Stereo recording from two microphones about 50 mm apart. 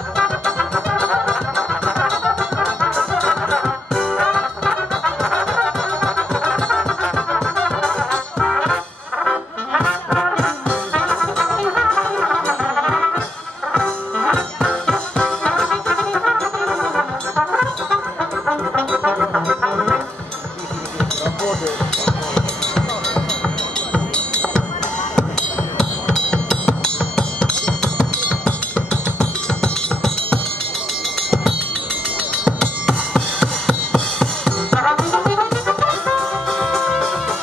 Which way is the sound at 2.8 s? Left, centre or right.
Left.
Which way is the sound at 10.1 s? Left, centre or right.
Centre.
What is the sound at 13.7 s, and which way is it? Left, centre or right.
Music, centre.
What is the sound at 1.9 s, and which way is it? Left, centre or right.
Organ, left.